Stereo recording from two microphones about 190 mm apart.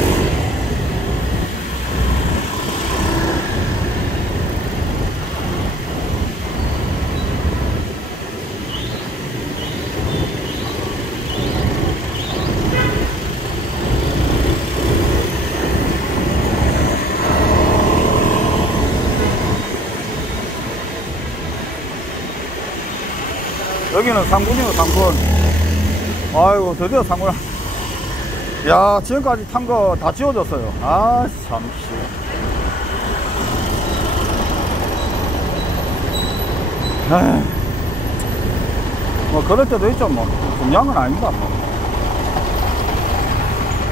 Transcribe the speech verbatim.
여기는 상군이요, 상군. 아이고, 드디어 상군. 야, 지금까지 탄 거 다 지워졌어요. 아, 참씨. 에이, 뭐, 그럴 때도 있죠, 뭐. 중요한 건 아닙니다, 뭐.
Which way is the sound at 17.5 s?
45° left (ahead or behind).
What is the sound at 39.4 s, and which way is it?
Speech, 10° left (ahead or behind).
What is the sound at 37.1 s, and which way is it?
Speech, 10° left (ahead or behind).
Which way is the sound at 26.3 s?
5° left (ahead or behind).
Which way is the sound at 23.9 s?
10° left (ahead or behind).